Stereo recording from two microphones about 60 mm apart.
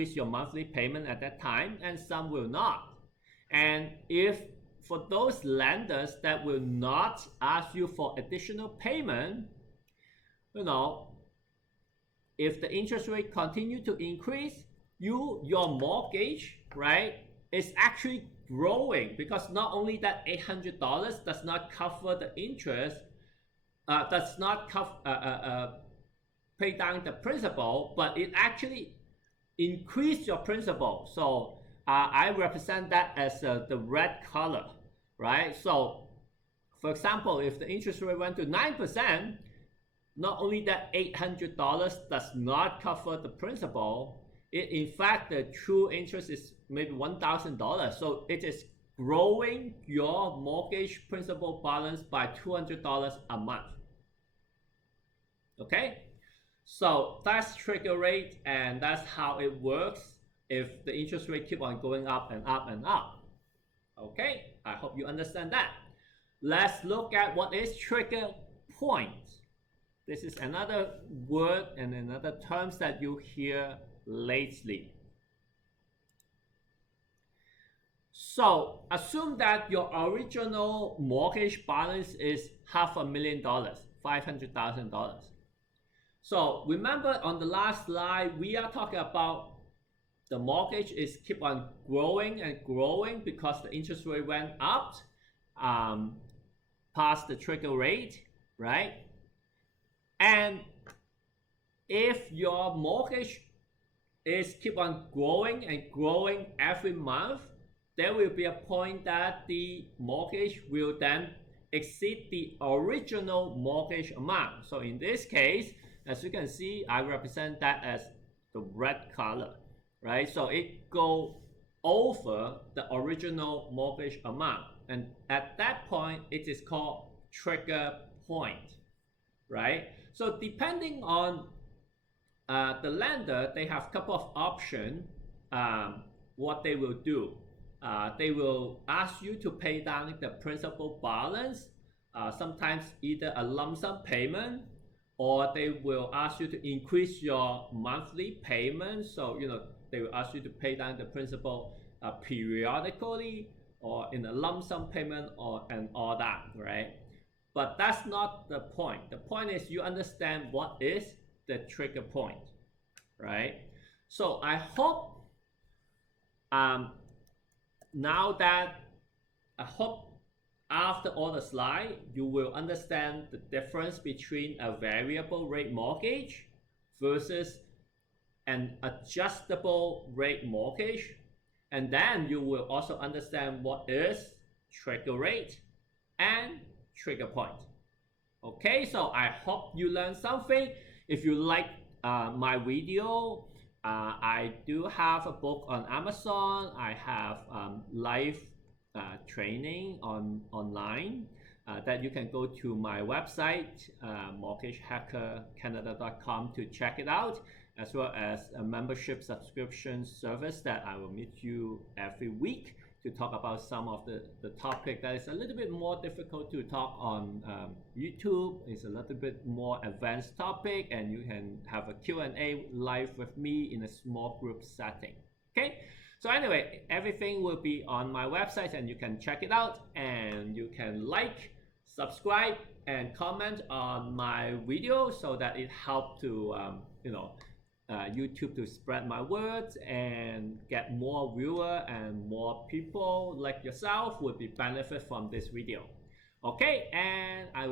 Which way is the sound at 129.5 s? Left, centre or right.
Right.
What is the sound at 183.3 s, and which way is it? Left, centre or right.
Speech, right.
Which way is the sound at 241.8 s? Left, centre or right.
Right.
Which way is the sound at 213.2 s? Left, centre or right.
Right.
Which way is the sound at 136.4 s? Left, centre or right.
Right.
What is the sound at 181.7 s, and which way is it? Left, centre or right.
Speech, right.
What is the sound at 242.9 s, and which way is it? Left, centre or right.
Speech, right.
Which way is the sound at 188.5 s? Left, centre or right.
Right.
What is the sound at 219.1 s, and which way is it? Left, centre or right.
Speech, right.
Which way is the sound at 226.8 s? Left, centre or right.
Right.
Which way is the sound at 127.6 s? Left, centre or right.
Right.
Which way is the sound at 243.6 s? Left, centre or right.
Right.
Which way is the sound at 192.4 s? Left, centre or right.
Right.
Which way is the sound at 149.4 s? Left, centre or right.
Right.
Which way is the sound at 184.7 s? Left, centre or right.
Right.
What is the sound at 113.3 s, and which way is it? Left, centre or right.
Speech, right.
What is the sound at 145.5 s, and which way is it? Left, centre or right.
Speech, right.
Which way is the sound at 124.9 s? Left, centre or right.
Right.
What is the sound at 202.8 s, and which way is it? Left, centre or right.
Speech, right.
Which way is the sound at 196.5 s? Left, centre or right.
Right.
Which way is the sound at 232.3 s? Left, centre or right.
Right.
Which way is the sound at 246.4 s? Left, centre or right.
Right.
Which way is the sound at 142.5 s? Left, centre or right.
Right.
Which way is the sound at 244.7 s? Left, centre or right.
Right.